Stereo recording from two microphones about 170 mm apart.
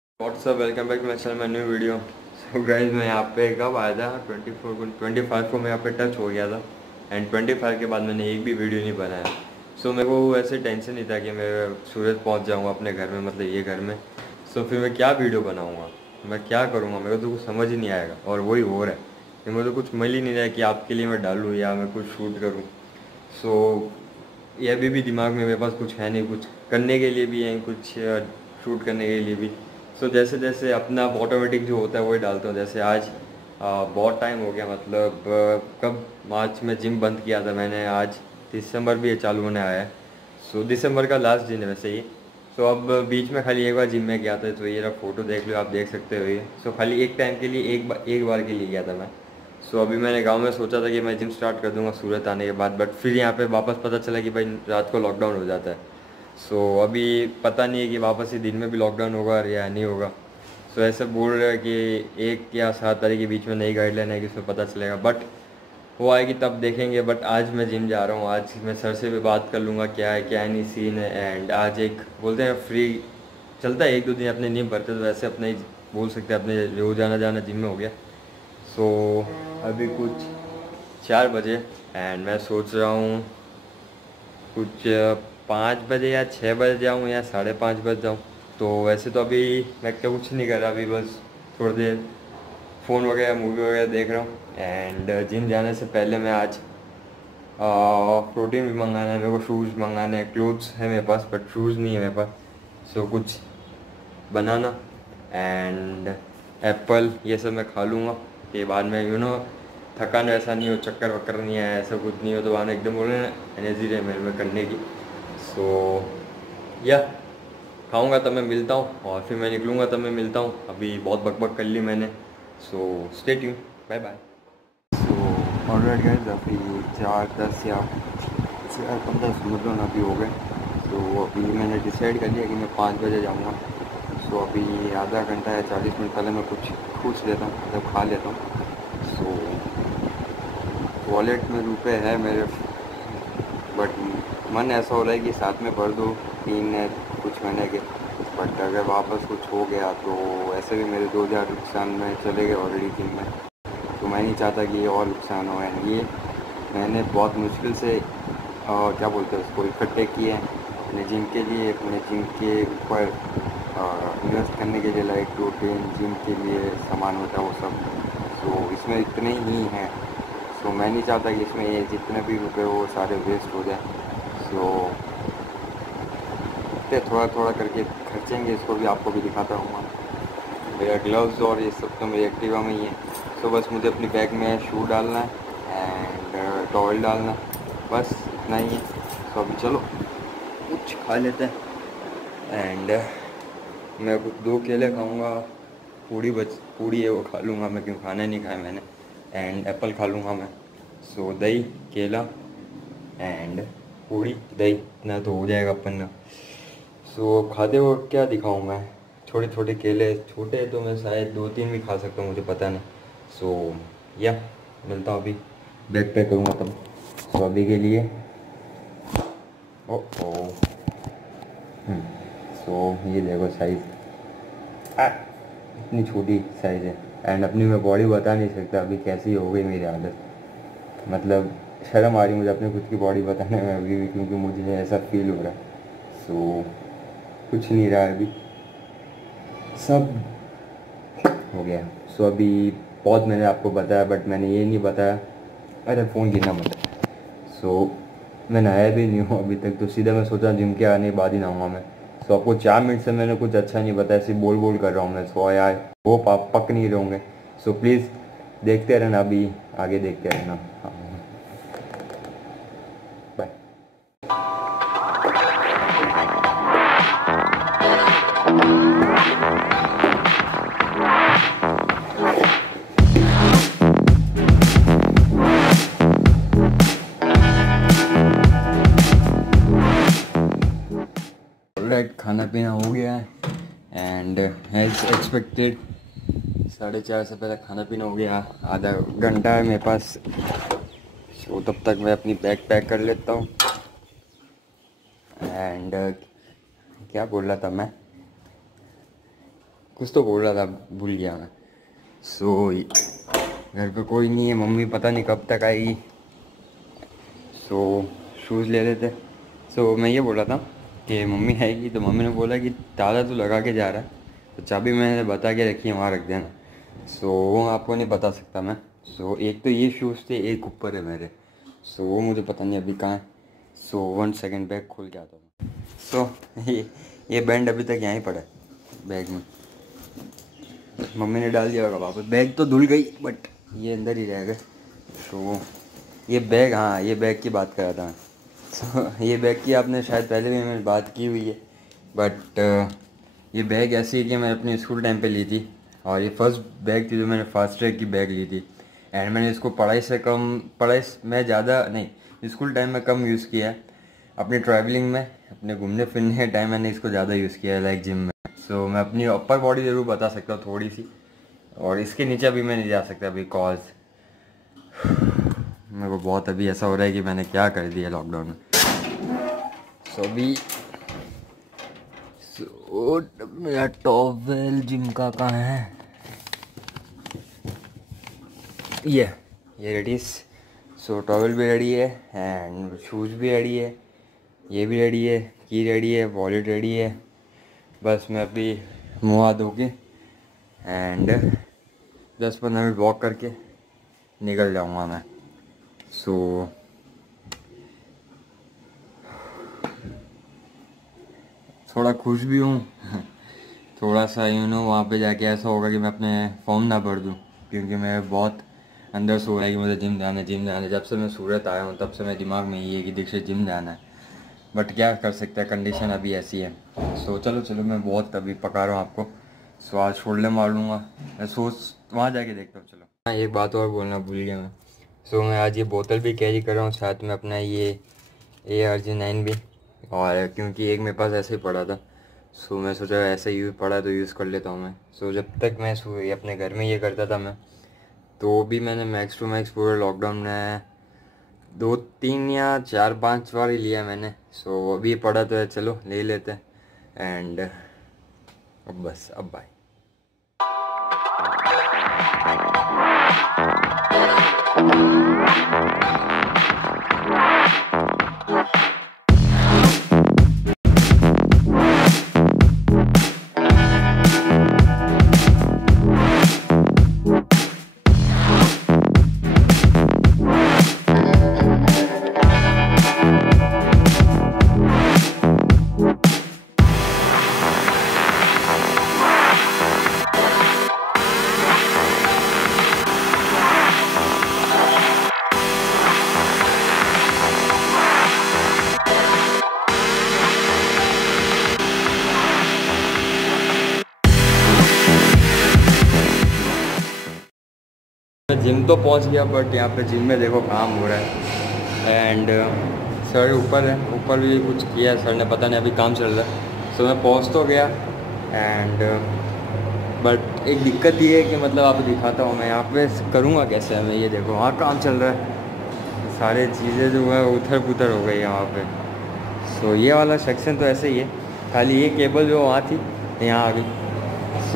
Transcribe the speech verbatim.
WhatsApp, welcome back to my channel, new video. So guys मैं यहाँ पे कब आया था, ट्वेंटी फोर को ट्वेंटी फाइव को मैं यहाँ पे टच हो गया था एंड ट्वेंटी फाइव के बाद मैंने एक भी वीडियो नहीं बनाया। सो so, मेरे को ऐसे टेंशन नहीं था कि मैं सूरत पहुँच जाऊँगा अपने घर में, मतलब ये घर में। सो so, फिर मैं क्या वीडियो बनाऊँगा, मैं क्या करूँगा, मेरे को तो कुछ समझ ही नहीं आएगा। और वही हो रहा है कि मुझे तो कुछ मिल ही नहीं रहा है कि आपके लिए मैं डालूँ या मैं कुछ शूट करूँ। सो so, ये अभी भी दिमाग में मेरे पास कुछ है नहीं, कुछ करने के लिए भी है, कुछ शूट करने के लिए भी। सो so, जैसे जैसे अपना ऑटोमेटिक जो होता है वही डालता हूँ। जैसे आज आ, बहुत टाइम हो गया, मतलब आ, कब मार्च में जिम बंद किया था मैंने, आज दिसंबर भी चालू होने आया है। सो so, दिसंबर का लास्ट दिन है वैसे ही। सो so, अब बीच में खाली एक बार जिम में गया था, तो ये रहा फ़ोटो देख लो, आप देख सकते हो ये। सो so, खाली एक टाइम के लिए एक बार एक बार के लिए गया था मैं। सो so, अभी मैंने गांव में सोचा था कि मैं जिम स्टार्ट कर दूंगा सूरत आने के बाद, बट फिर यहाँ पे वापस पता चला कि भाई रात को लॉकडाउन हो जाता है। सो so, अभी पता नहीं है कि वापस ही दिन में भी लॉकडाउन होगा या नहीं होगा। सो so, ऐसे बोल रहे हैं कि एक या सात तारीख के बीच में नई गाइडलाइन है कि उसमें पता चलेगा, बट वो आएगी तब देखेंगे। बट आज मैं जिम जा रहा हूँ, आज मैं सर से भी बात कर लूँगा क्या है क्या नहीं सीन है। एंड आज एक बोलते हैं फ्री चलता है, एक दो दिन अपने नहीं भरते तो वैसे अपने बोल सकते हैं अपने रोज़ाना जाना जिम में हो गया। सो so, अभी कुछ चार बजे एंड मैं सोच रहा हूँ कुछ पाँच बजे या छः बजे जाऊँ या साढ़े पाँच बजे जाऊँ। तो वैसे तो अभी मैं क्या कुछ नहीं कर रहा, अभी बस थोड़ी देर फ़ोन वगैरह मूवी वगैरह देख रहा हूँ। एंड जिम जाने से पहले मैं आज प्रोटीन भी मंगाना है, मेरे को शूज़ मंगाने हैं, क्लोथ्स है मेरे पास बट शूज़ नहीं है मेरे पास। सो so, कुछ बनाना एंड एप्पल ये सब मैं खा लूँगा के बाद में यू नो थकान ऐसा नहीं हो, चक्कर वक्कर नहीं है, ऐसा कुछ नहीं हो, तो बाद में एकदम बोल रहे हैं एनर्जी रहे मेरे में करने की। सो so, या खाऊंगा तब मैं मिलता हूँ और फिर मैं निकलूँगा तब मैं मिलता हूँ। अभी बहुत बकबक कर ली मैंने। So stay tune, bye bye. So alright guys, अभी चार दस या चार पंद्रह समझ लो ना अभी हो गए। तो अभी मैंने डिसाइड कर लिया कि मैं पाँच बजे जाऊँगा। सो so, अभी आधा घंटा या चालीस मिनट पहले मैं कुछ पूछ लेता हूँ, मतलब खा लेता हूँ। सो so, वॉलेट में रुपए है मेरे, बट मन ऐसा हो रहा है कि साथ में भर दो तीन कुछ महीने के, बट अगर वापस कुछ हो गया तो ऐसे भी मेरे दो हज़ार नुकसान में चले गए ऑलरेडी जिम में, तो मैं नहीं चाहता कि ये और नुकसान हो। ये मैंने बहुत मुश्किल से आ, क्या बोलते हैं उसको इकट्ठे किए हैं अपने जिम के लिए, अपने जिम के ऊपर इन्वेस्ट करने के लिए, लाइक प्रोटीन जिम के लिए सामान होता है वो सब। सो so, इसमें इतने ही हैं। सो so, मैं नहीं चाहता कि इसमें ये जितने भी रुपए वो सारे वेस्ट हो जाए। सो so, थोड़ा थोड़ा करके खर्चेंगे, इसको भी आपको भी दिखाता हूँ। मेरा ग्लव्स और ये सब तो मेरी एक्टिवा में ही है। सो so, बस मुझे अपनी बैग में शू डालना है एंड टॉवल डालना, बस इतना ही है। सो so, अभी चलो कुछ खा लेते हैं एंड मैं कुछ दो केले खाऊंगा, पूड़ी बच पूड़ी है वो खा लूँगा मैं, क्यों खाना नहीं खाया मैंने। एंड एप्पल खा लूँगा मैं। सो दही केला एंड पूड़ी दही इतना तो हो जाएगा अपन का। सो खाते वक्त क्या दिखाऊँ मैं, छोटे छोटे केले, छोटे तो मैं शायद दो तीन भी खा सकता हूँ, मुझे पता नहीं। सो या मिलता हूँ, अभी बैग पैक करूँगा तब। सो अभी के लिए ओ ओ सो so, ये देखो साइज़ इतनी छोटी साइज़ है। एंड अपनी मैं बॉडी बता नहीं सकता अभी कैसी हो गई मेरी हालत, मतलब शर्म आ रही मुझे अपनी खुद की बॉडी बताने में अभी भी, क्योंकि मुझे ऐसा फील हो रहा है। सो so, कुछ नहीं रहा है अभी, सब हो गया। सो so, अभी बहुत मैंने आपको बताया, बट मैंने ये नहीं बताया, अरे फ़ोन गिरना मत। सो so, मैं नहाया भी नहीं हूँ अभी तक, तो सीधा मैं सोचा जिम के आने के बाद ही नहाऊंगा मैं। सो आपको चार मिनट से मैंने कुछ अच्छा नहीं बताया, सिर्फ बोल बोल कर रहा हूँ मैं। सो यार वो आप पक नहीं रहोगे। सो प्लीज़ देखते रहना, अभी आगे देखते रहना। हाँ। राइट, खाना पीना हो गया है एंड एज एक्सपेक्टेड साढ़े चार से पहले खाना पीना हो गया। आधा घंटा है मेरे पास, तो तब तक मैं अपनी बैग पैक कर लेता हूँ। एंड क्या बोल रहा था मैं, कुछ तो बोल रहा था, भूल गया मैं। सो so, घर पे कोई नहीं है, मम्मी पता नहीं कब तक आएगी। सो so, शूज़ ले लेते। सो so, मैं ये बोल रहा था कि मम्मी आएगी, तो मम्मी ने बोला कि ताला तो लगा के जा रहा है, तो चाबी मैंने बता के रखी है, वहाँ रख देना। सो so, आपको नहीं बता सकता मैं। सो so, एक तो ये शूज़ थे, एक ऊपर है मेरे। सो so, वो मुझे पता नहीं अभी कहाँ है। सो वन सेकेंड बैग खोल के आता हूँ। सो so, ये ये बैंड अभी तक यहाँ ही पड़ा है बैग में, मम्मी ने डाल दिया होगा वापस। बैग तो धुल गई बट ये अंदर ही रह गए। सो so, ये बैग, हाँ ये बैग की बात कर रहा था मैं। so, ये बैग की आपने शायद पहले भी मैंने बात की हुई है, बट uh, ये बैग ऐसी है कि मैं अपने स्कूल टाइम पे ली थी, और ये फर्स्ट बैग थी जो मैंने फास्ट ट्रैक की बैग ली थी। एंड मैंने इसको पढ़ाई से कम, पढ़ाई में ज़्यादा नहीं, स्कूल टाइम में कम यूज़ किया है। अपनी ट्रैवलिंग में, अपने घूमने फिरने के टाइम मैंने इसको ज़्यादा यूज़ किया है, लाइक जिम में। सो so, मैं अपनी अपर बॉडी ज़रूर बता सकता हूँ थोड़ी सी, और इसके नीचे अभी मैं नहीं जा सकता बिकॉज मेरे को बहुत अभी ऐसा हो रहा है कि मैंने क्या कर दिया लॉकडाउन में। सो so, अभी सो so, मेरा टॉवेल जिम का कहाँ है, ये ये रेडी। सो टॉवेल भी रेडी है एंड शूज़ भी रेडी है, ये भी रेडी है, की रेडी है, वॉलेट रेडी है। बस मैं अभी मुँह हाथ धो के एंड दस पंद्रह मिनट वॉक करके निकल जाऊँगा मैं। सो थोड़ा खुश भी हूँ, थोड़ा सा यू नो वहाँ पे जाके ऐसा होगा कि मैं अपने फॉर्म ना भर दूँ, क्योंकि मैं बहुत अंदर से हो रहा है कि मुझे जिम जाना है, जिम जाना है। जब से मैं सूरत आया हूँ तब से मेरे दिमाग में ये है कि दीक्षित जिम जाना है, बट क्या कर सकते हैं, कंडीशन अभी ऐसी है। सो चलो चलो मैं बहुत अभी पका रहा हूँ आपको। सो आज शोल्डर मार लूँगा, मैं सोच वहाँ जाके देखता हूँ। चलो हाँ, एक बात और बोलना भूल गया मैं। सो मैं आज ये बोतल भी कैरी कर रहा हूँ, साथ में अपना ये ए आर जी नाइन भी, और क्योंकि एक मेरे पास ऐसे ही पड़ा था। सो मैं सोचा ऐसे ही पड़ा तो यूज़ कर लेता हूँ मैं। सो जब तक मैं अपने घर में ये करता था मैं, तो भी मैंने मैक्स टू मैक्स पूरे लॉकडाउन में दो तीन या चार पांच बार ही लिया मैंने। सो अभी पड़ा तो है, चलो ले लेते हैं एंड अब बस अब बाय। जिम तो पहुंच गया, बट यहाँ पे जिम में देखो काम हो रहा है एंड सर ऊपर है, ऊपर भी कुछ किया है सर ने, पता नहीं अभी काम चल रहा है। सो मैं पहुंच तो गया एंड बट एक दिक्कत ये है कि मतलब आपको दिखाता हूँ मैं यहाँ पे करूँगा कैसे मैं। ये देखो वहाँ काम चल रहा है, सारे चीज़ें जो है उथर पुथर हो गई यहाँ पे। सो ये वाला सेक्शन तो ऐसे ही है, खाली ये केबल जो वहाँ थी यहाँ आ गई।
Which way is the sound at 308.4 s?
5° left (ahead or behind).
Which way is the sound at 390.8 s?
15° right (ahead or behind).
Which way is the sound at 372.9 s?
20° right (ahead or behind).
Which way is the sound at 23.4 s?
10° left (ahead or behind).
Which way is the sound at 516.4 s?
15° left (ahead or behind).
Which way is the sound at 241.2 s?
Centre (ahead or behind).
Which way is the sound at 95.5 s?
Centre (ahead or behind).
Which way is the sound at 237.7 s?
Centre (ahead or behind).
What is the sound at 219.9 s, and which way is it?
Speech, centre (ahead or behind).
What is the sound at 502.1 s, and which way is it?
Speech, 40° left (ahead or behind).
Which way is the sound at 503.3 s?
25° left (ahead or behind).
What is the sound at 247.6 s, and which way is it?
Speech, centre (ahead or behind).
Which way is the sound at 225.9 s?
Centre (ahead or behind).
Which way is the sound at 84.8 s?
Centre (ahead or behind).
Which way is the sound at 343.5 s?
20° right (ahead or behind).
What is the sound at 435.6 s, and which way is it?
Speech, centre (ahead or behind).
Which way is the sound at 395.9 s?
20° right (ahead or behind).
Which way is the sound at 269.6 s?
Centre (ahead or behind).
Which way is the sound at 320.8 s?
20° left (ahead or behind).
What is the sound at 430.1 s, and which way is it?
Speech, 20° left (ahead or behind).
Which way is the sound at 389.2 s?
30° right (ahead or behind).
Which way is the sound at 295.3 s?
5° left (ahead or behind).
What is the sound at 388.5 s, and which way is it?
Speech, centre (ahead or behind).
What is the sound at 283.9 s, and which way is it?
Drawer open or close, 30° left (ahead or behind).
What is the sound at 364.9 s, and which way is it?
Gasp, centre (ahead or behind).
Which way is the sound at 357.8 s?
15° right (ahead or behind).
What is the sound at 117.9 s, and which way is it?
Speech, centre (ahead or behind).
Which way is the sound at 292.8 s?
15° left (ahead or behind).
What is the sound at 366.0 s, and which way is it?
Speech, 15° right (ahead or behind).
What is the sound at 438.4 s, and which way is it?
Speech, 25° left (ahead or behind).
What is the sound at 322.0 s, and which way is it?
Speech, 45° left (ahead or behind).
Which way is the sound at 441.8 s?
15° left (ahead or behind).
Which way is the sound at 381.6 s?
5° right (ahead or behind).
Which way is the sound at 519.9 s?
20° left (ahead or behind).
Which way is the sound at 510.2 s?
30° left (ahead or behind).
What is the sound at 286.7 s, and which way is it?
Speech, 30° left (ahead or behind).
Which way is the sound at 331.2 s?
10° right (ahead or behind).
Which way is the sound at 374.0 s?
25° right (ahead or behind).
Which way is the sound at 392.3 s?
25° right (ahead or behind).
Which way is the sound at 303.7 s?
25° left (ahead or behind).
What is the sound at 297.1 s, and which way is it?
Speech, 15° left (ahead or behind).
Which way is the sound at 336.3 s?
10° right (ahead or behind).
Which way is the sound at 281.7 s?
25° left (ahead or behind).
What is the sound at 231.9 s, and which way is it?
Speech, centre (ahead or behind).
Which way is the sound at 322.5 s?
30° left (ahead or behind).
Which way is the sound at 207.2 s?
5° left (ahead or behind).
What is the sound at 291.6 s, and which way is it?
Speech, centre (ahead or behind).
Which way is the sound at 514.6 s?
15° left (ahead or behind).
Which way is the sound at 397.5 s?
30° right (ahead or behind).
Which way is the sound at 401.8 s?
20° right (ahead or behind).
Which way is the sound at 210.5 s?
30° right (ahead or behind).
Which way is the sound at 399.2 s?
20° right (ahead or behind).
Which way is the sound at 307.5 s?
10° left (ahead or behind).